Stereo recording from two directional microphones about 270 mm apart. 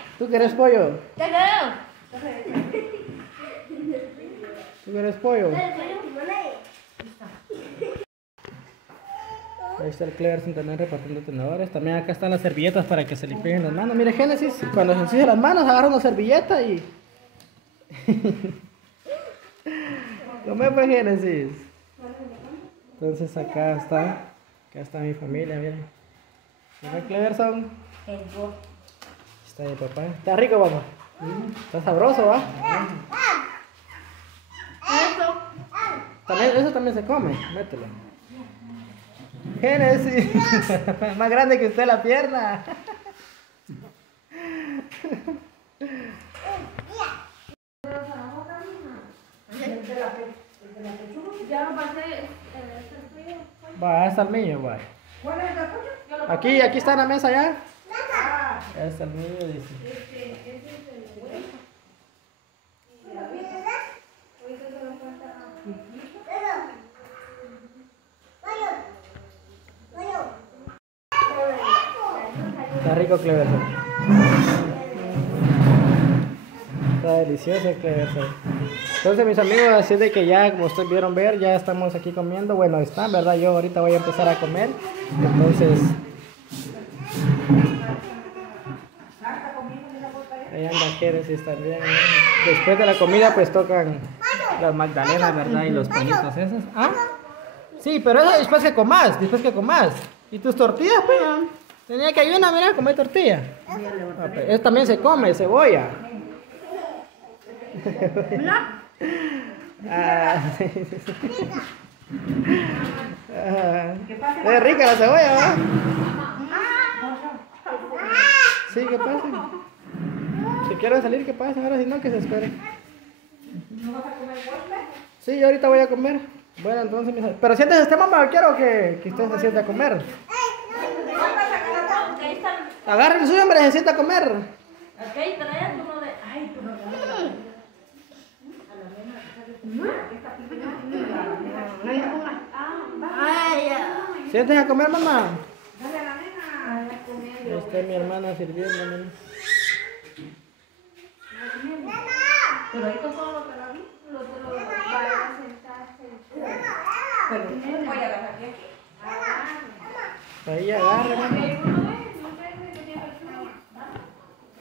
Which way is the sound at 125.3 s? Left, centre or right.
Right.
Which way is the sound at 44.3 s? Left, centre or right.
Right.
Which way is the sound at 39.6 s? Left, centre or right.
Right.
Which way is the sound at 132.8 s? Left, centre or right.
Right.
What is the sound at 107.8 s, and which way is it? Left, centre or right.
Speech, right.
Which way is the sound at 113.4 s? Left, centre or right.
Right.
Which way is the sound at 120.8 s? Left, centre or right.
Right.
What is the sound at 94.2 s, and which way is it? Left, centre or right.
Children playing, right.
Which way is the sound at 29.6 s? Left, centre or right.
Right.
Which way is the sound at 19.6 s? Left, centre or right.
Right.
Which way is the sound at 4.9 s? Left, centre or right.
Right.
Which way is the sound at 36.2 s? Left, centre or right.
Right.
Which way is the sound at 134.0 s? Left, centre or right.
Right.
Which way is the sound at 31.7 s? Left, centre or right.
Right.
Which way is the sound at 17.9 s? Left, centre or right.
Right.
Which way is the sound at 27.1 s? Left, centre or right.
Right.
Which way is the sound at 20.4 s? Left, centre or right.
Right.